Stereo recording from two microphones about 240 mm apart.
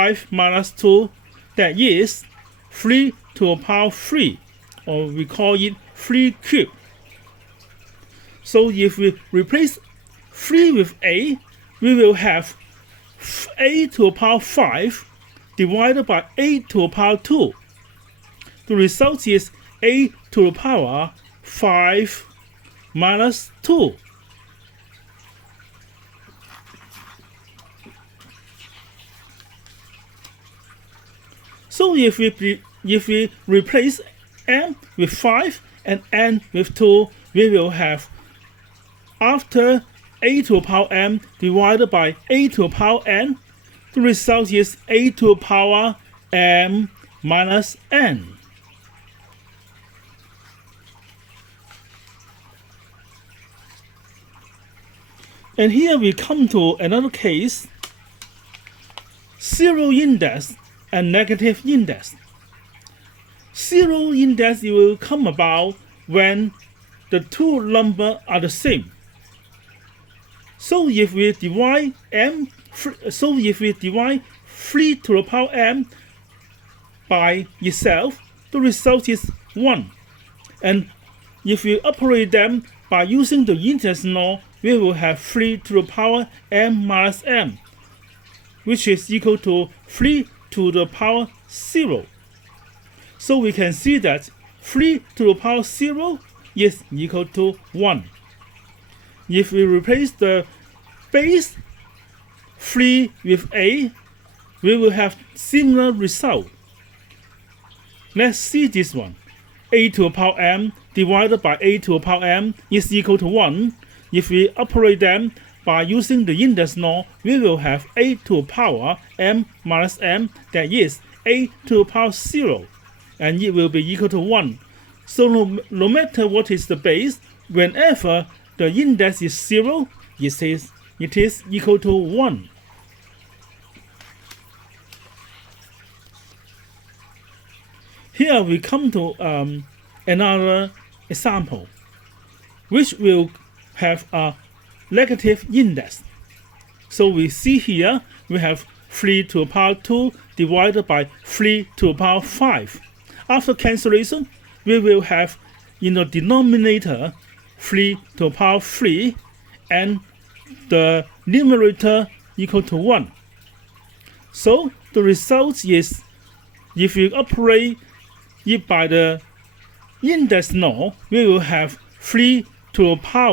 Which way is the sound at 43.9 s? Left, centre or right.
Right.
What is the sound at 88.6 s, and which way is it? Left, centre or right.
Speech, right.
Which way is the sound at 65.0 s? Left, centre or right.
Right.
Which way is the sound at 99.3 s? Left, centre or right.
Right.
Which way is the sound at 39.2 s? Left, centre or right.
Right.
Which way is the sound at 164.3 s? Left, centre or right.
Right.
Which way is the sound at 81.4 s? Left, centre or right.
Right.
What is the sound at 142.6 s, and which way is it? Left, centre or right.
Speech, right.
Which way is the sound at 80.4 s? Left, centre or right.
Right.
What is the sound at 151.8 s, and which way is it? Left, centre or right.
Speech, right.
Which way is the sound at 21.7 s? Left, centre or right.
Right.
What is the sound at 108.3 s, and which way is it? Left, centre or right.
Speech, right.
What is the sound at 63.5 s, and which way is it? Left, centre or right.
Speech, right.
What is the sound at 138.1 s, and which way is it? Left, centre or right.
Speech, right.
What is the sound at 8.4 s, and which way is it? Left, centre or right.
Speech, right.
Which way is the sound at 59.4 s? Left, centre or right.
Right.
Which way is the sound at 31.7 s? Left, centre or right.
Right.